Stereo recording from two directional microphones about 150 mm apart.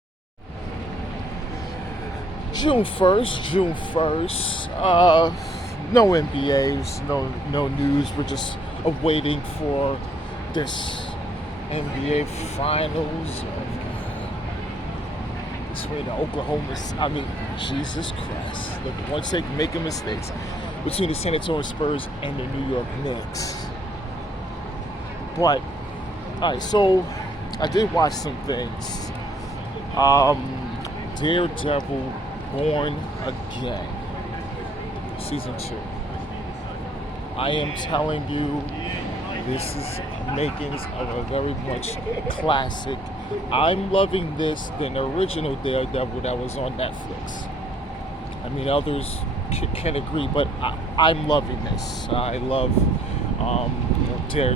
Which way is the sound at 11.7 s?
45° left (ahead or behind).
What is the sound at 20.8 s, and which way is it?
Speech, 40° left (ahead or behind).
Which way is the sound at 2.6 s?
35° left (ahead or behind).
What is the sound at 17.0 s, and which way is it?
Speech, 30° left (ahead or behind).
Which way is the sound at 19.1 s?
30° left (ahead or behind).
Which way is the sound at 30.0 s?
20° left (ahead or behind).